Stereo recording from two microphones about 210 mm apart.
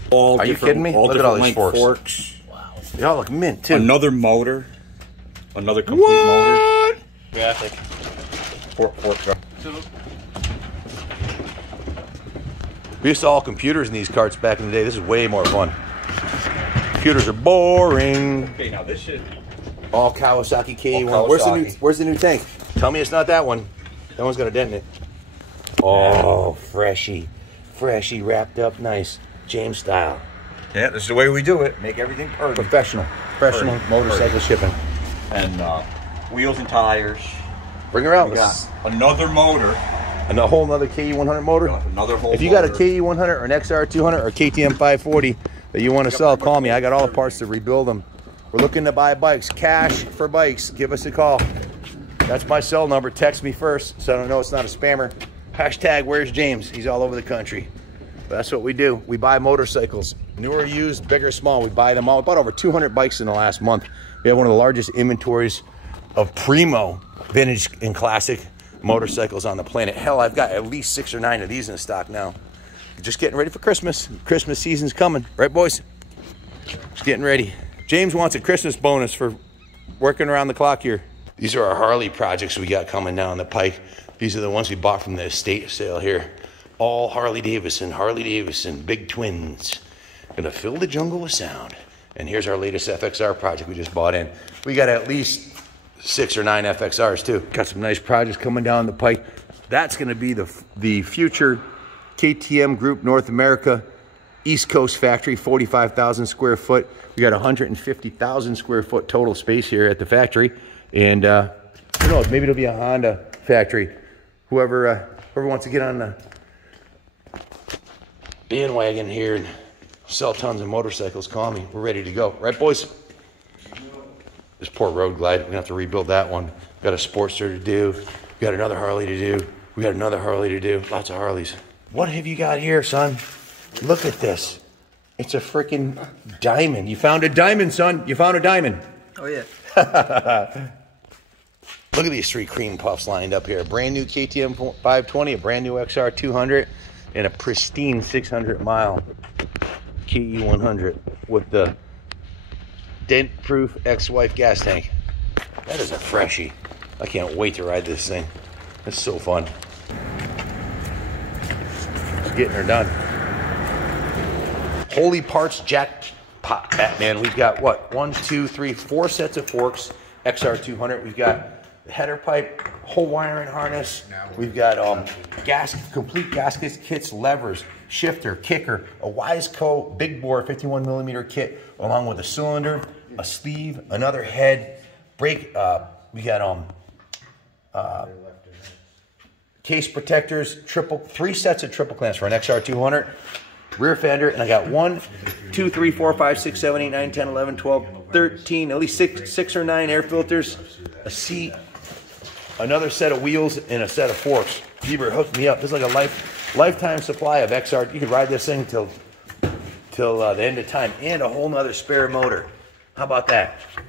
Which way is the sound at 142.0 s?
10° right (ahead or behind).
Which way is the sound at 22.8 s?
5° right (ahead or behind).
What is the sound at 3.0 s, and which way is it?
Speech, 10° right (ahead or behind).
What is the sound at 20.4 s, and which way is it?
Speech, 15° right (ahead or behind).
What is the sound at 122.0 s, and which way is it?
Speech, 25° left (ahead or behind).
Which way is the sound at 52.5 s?
10° right (ahead or behind).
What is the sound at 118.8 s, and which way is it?
A man's voice, centre (ahead or behind).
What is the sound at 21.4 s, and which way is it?
Speech, 25° right (ahead or behind).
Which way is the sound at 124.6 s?
5° right (ahead or behind).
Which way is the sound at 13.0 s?
10° right (ahead or behind).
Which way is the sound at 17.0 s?
10° right (ahead or behind).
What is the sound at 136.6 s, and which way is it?
A man's voice, 5° right (ahead or behind).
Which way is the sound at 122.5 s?
Centre (ahead or behind).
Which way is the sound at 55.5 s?
5° right (ahead or behind).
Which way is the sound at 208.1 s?
15° left (ahead or behind).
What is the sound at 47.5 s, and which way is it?
Speech, 20° right (ahead or behind).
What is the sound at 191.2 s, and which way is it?
Speech, 5° left (ahead or behind).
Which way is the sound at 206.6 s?
5° left (ahead or behind).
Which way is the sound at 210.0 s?
5° left (ahead or behind).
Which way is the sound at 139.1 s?
Centre (ahead or behind).